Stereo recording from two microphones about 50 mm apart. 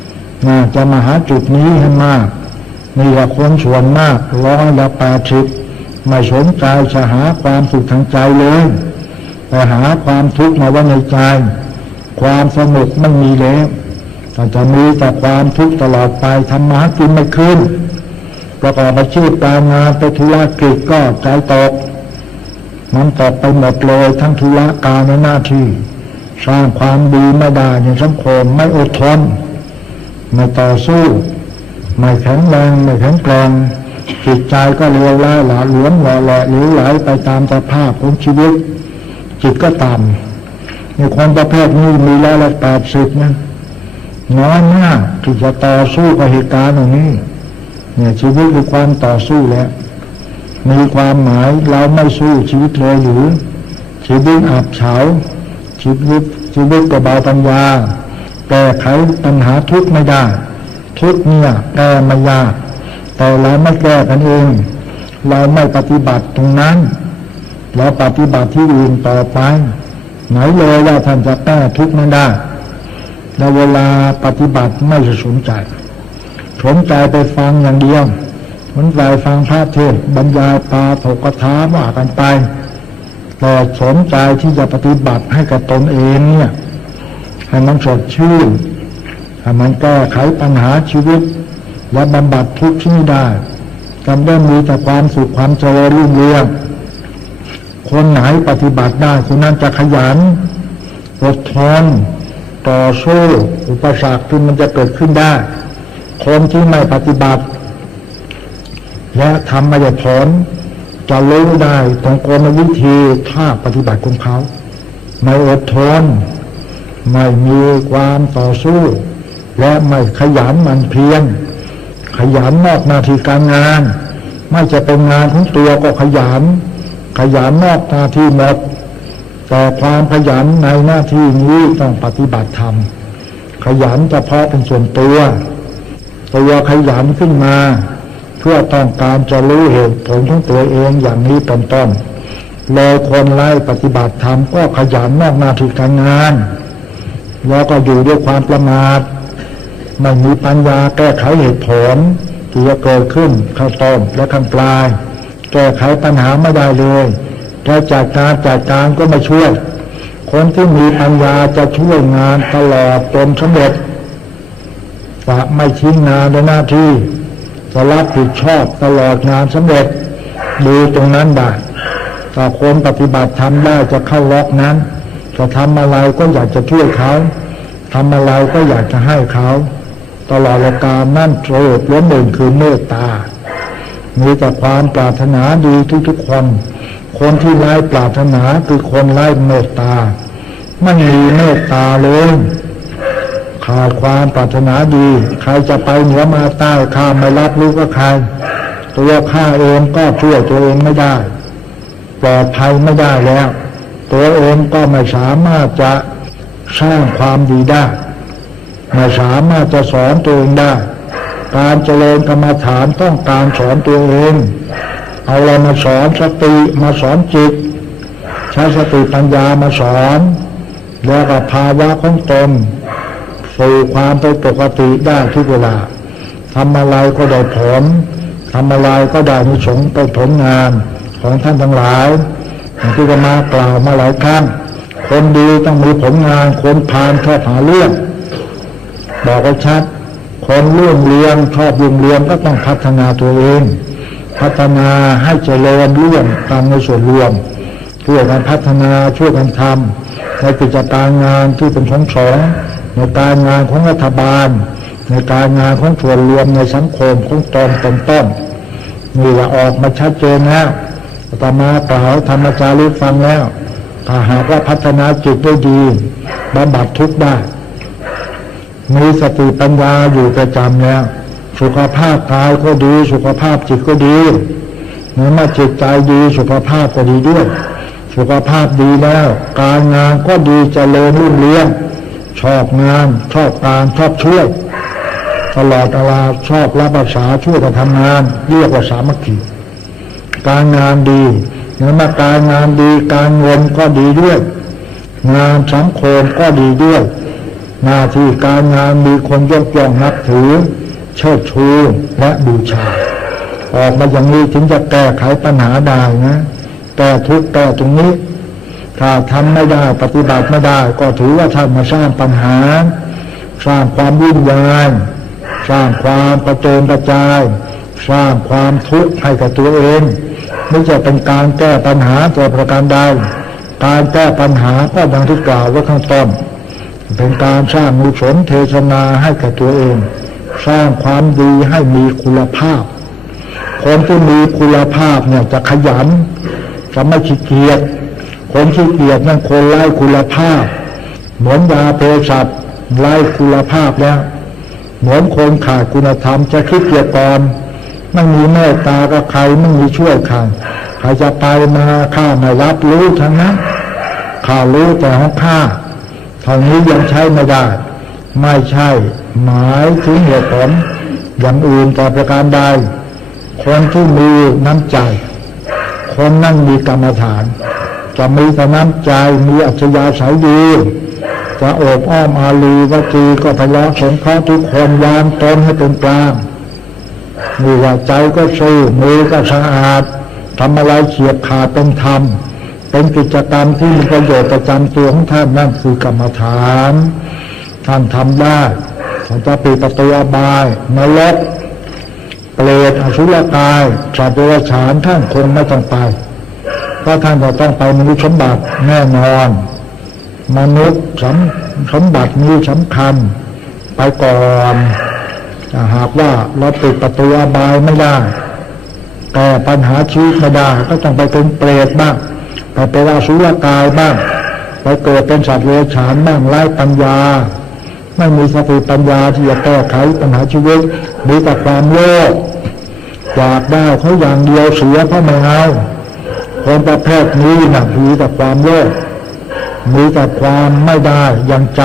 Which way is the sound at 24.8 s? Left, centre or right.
Centre.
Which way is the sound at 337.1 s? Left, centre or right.
Centre.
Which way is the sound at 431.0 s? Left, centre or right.
Centre.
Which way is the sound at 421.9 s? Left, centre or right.
Centre.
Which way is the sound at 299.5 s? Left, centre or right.
Centre.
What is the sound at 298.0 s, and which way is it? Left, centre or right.
A man's voice, centre.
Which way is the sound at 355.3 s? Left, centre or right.
Centre.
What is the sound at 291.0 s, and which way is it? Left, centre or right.
A man's voice, centre.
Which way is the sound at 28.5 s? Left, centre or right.
Centre.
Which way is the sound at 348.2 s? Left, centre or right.
Centre.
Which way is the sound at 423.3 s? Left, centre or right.
Centre.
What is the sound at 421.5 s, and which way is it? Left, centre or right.
Mantra, centre.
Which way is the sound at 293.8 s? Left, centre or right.
Centre.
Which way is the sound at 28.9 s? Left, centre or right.
Centre.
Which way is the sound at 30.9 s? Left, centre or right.
Centre.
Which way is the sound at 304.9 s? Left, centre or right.
Centre.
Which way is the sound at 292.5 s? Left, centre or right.
Centre.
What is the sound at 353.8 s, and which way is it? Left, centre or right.
Slam, centre.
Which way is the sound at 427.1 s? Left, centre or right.
Centre.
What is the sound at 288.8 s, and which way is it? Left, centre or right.
A man's voice, centre.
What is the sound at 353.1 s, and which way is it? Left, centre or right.
A man's voice, centre.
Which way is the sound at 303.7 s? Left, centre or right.
Centre.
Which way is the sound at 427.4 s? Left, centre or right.
Centre.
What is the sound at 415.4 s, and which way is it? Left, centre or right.
Mantra, centre.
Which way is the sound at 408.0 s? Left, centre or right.
Centre.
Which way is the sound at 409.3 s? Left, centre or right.
Centre.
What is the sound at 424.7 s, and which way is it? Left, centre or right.
Mantra, centre.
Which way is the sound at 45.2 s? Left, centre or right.
Centre.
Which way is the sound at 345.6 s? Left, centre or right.
Centre.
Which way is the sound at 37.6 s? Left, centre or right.
Centre.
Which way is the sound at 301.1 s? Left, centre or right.
Centre.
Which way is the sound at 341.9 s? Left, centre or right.
Centre.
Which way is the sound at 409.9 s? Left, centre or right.
Centre.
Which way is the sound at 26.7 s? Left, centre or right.
Centre.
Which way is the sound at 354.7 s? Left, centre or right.
Centre.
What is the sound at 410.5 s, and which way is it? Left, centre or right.
Mantra, centre.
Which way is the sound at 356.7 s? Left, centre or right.
Centre.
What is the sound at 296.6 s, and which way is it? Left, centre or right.
Mantra, centre.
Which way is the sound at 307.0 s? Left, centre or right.
Centre.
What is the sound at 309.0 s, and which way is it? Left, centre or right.
A man's voice, centre.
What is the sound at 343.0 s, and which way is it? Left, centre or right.
A man's voice, centre.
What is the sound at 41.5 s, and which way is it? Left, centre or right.
Speech, centre.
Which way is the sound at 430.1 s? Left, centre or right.
Centre.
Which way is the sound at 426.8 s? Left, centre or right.
Right.